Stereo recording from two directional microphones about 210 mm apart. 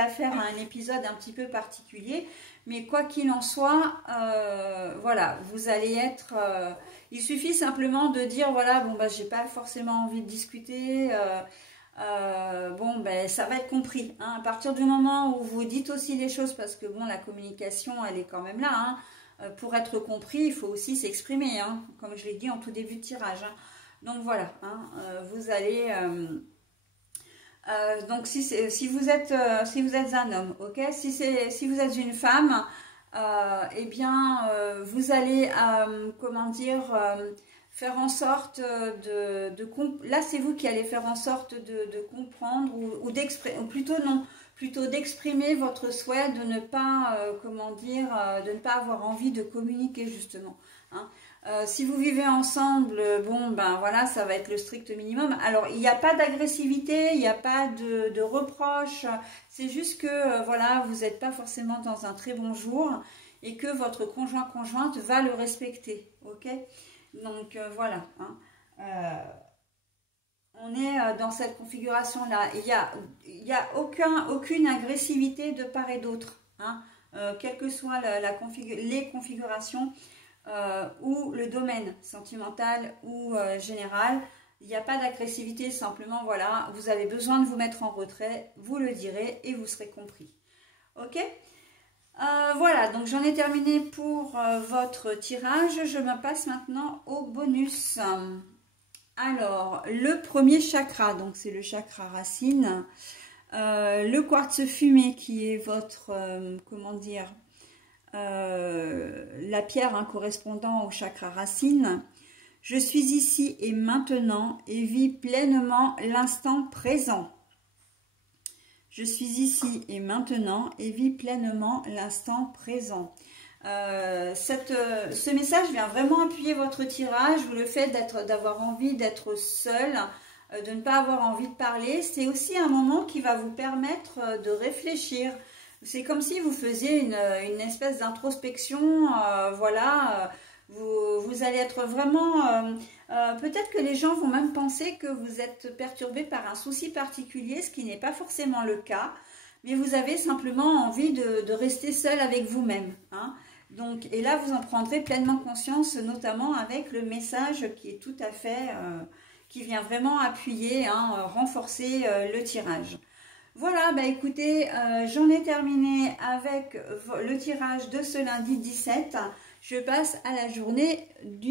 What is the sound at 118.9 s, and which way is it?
A woman's voice, 40° right (ahead or behind).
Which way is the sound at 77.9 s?
45° right (ahead or behind).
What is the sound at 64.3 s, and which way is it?
A woman's voice, 50° right (ahead or behind).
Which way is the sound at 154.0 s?
45° right (ahead or behind).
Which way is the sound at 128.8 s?
50° right (ahead or behind).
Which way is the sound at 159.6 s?
45° right (ahead or behind).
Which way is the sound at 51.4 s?
50° right (ahead or behind).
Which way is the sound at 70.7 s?
45° right (ahead or behind).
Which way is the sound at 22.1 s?
45° right (ahead or behind).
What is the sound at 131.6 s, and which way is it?
A woman's voice, 50° right (ahead or behind).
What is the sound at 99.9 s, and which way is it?
Speech, 50° right (ahead or behind).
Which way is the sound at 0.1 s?
45° right (ahead or behind).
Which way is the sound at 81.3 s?
45° right (ahead or behind).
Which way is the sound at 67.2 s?
45° right (ahead or behind).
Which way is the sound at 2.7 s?
50° right (ahead or behind).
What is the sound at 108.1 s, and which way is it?
A woman's voice, 40° right (ahead or behind).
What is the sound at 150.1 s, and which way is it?
A woman's voice, 50° right (ahead or behind).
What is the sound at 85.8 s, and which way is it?
Speech, 50° right (ahead or behind).